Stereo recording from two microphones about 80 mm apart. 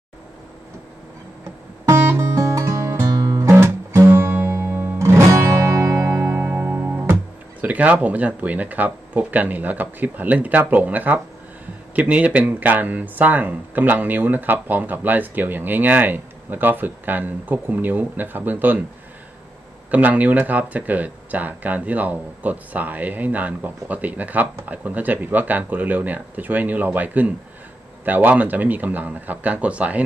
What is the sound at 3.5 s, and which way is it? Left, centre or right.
Music, right.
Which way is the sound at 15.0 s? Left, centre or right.
Right.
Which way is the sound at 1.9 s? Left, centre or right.
Right.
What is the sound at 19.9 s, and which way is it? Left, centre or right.
Speech, right.